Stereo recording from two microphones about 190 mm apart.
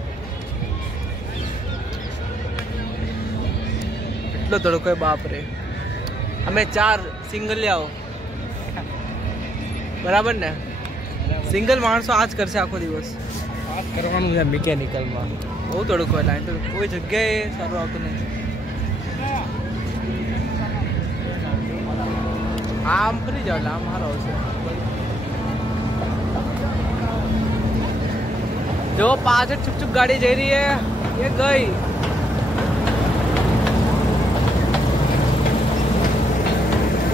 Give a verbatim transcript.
એટલો તડકો બાપ રે. અમે ચાર સિંગલ આવો બરાબર ને. સિંગલ માણસો આ જ કરશે આખો દિવસ. આ કરવાનું છે મિકેનિકલમાં. બહુ તડકો હોય લાઈન તો કોઈ જગ્યાએ સારું આવતું નહીં. આમ ફરી જાવ એટલે આમ સારો આવશે. જો પાછળ છુપ છુપ ગાડી જઈ રહી है ये गई.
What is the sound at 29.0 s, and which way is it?
Speech, 5° left (ahead or behind).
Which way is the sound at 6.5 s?
5° right (ahead or behind).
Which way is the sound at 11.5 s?
Centre (ahead or behind).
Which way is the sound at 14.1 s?
60° left (ahead or behind).